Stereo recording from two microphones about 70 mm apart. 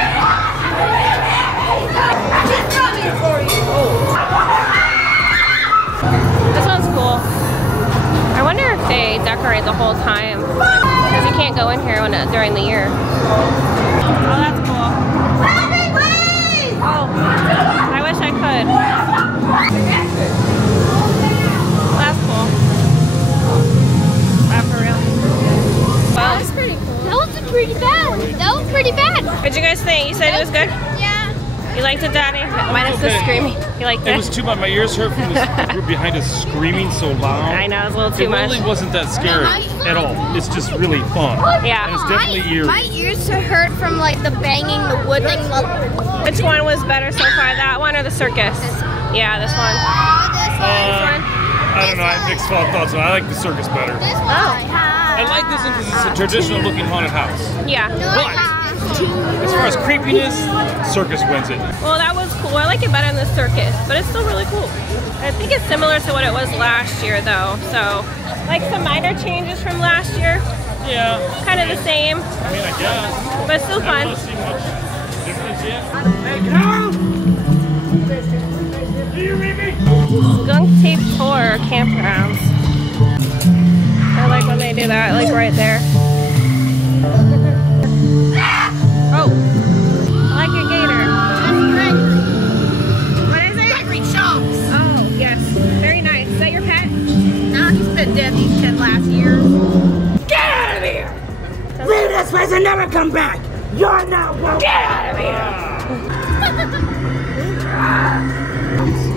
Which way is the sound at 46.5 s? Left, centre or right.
Centre.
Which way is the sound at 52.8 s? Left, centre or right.
Centre.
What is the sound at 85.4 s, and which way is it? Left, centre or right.
Speech, right.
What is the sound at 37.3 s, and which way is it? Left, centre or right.
Speech, right.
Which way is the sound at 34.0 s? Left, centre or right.
Centre.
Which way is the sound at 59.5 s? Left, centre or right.
Centre.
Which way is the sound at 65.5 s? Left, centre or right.
Centre.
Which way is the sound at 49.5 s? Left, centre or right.
Centre.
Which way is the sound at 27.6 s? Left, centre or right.
Centre.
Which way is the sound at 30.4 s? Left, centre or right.
Centre.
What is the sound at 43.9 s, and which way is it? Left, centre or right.
Speech, centre.